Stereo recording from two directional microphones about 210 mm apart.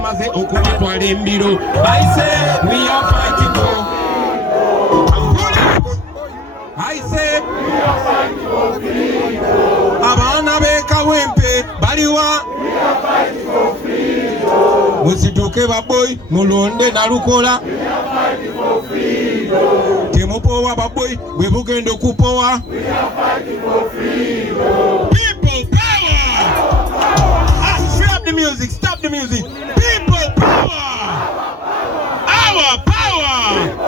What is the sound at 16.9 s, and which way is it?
A man's voice, 20° right (ahead or behind).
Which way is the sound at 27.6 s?
15° right (ahead or behind).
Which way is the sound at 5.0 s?
15° right (ahead or behind).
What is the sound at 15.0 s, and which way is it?
Speech, 15° right (ahead or behind).